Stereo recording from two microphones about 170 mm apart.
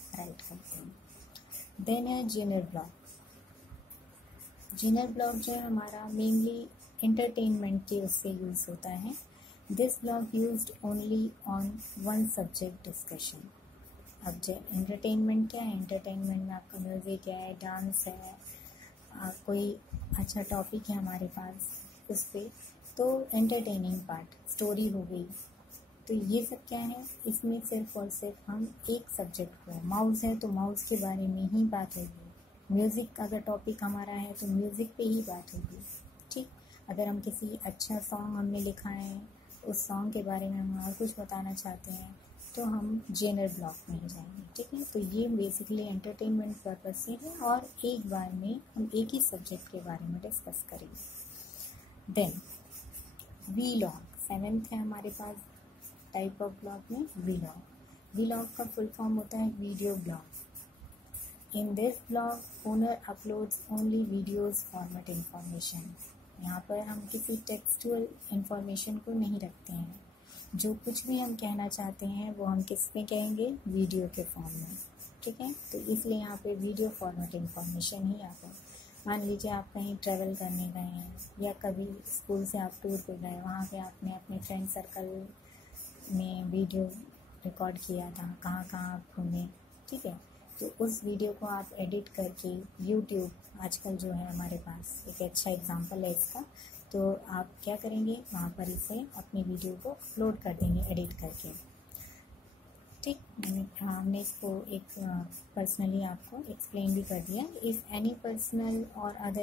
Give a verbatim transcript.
right concern. Then है Zener blog. Zener blog जो है हमारा मेनली एंटरटेनमेंट के उससे यूज़ होता है। This blog used only on one subject discussion. अब जो एंटरटेनमेंट क्या है, एंटरटेनमेंट में आपका म्यूज़िक है, डांस है, आ, कोई अच्छा टॉपिक है हमारे पास उस पर, तो एंटरटेनिंग पार्ट स्टोरी हो गई, तो ये सब क्या है, इसमें सिर्फ और सिर्फ हम एक सब्जेक्ट को, माउस है तो माउस के बारे में ही बात होगी, म्यूज़िक अगर टॉपिक हमारा है तो म्यूज़िक पे ही बात होगी। ठीक, अगर हम किसी अच्छा सॉन्ग हमने लिखा है, उस सॉन्ग के बारे में हम और कुछ बताना चाहते हैं तो हम जेनर ब्लॉक में ही जाएंगे। ठीक है, तो ये बेसिकली एंटरटेनमेंट पर्पज से है और एक बार में हम एक ही सब्जेक्ट के बारे में डिस्कस करेंगे। देन वीलॉग, सेवेंथ है हमारे पास टाइप ऑफ ब्लॉग में वीलॉग। वीलॉग का फुल फॉर्म होता है video blog. In this blog owner uploads only videos format information. यहाँ पर हम किसी टेक्सचुअल इंफॉर्मेशन को नहीं रखते हैं, जो कुछ भी हम कहना चाहते हैं वो हम किस में कहेंगे, वीडियो के फॉर्म में। ठीक है, तो इसलिए यहाँ पे वीडियो फॉर्मेट इंफॉर्मेशन ही आता है। मान लीजिए आप कहीं ट्रैवल करने गए हैं या कभी स्कूल से आप टूर पे गए, वहाँ पे आपने अपने फ्रेंड सर्कल में वीडियो रिकॉर्ड किया था, कहाँ कहाँ आप घूमे। ठीक है, तो उस वीडियो को आप एडिट करके यूट्यूब आजकल जो है हमारे पास एक अच्छा एग्जांपल है इसका, तो आप क्या करेंगे, वहाँ पर इसे अपनी वीडियो को अपलोड कर देंगे एडिट करके। ठीक, मैंने हमने इसको एक पर्सनली आपको एक्सप्लेन भी कर दिया। इफ़ एनी पर्सनल और अदर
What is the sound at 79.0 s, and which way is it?
A woman's voice, 25° left (ahead or behind).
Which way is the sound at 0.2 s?
30° left (ahead or behind).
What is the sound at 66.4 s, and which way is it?
A woman's voice, 20° left (ahead or behind).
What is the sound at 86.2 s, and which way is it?
A woman's voice, 30° left (ahead or behind).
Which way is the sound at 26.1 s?
25° left (ahead or behind).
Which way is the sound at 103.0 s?
30° left (ahead or behind).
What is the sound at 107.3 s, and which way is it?
A woman's voice, 30° left (ahead or behind).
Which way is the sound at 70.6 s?
20° left (ahead or behind).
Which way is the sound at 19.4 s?
25° left (ahead or behind).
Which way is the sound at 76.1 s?
25° left (ahead or behind).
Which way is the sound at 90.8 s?
20° left (ahead or behind).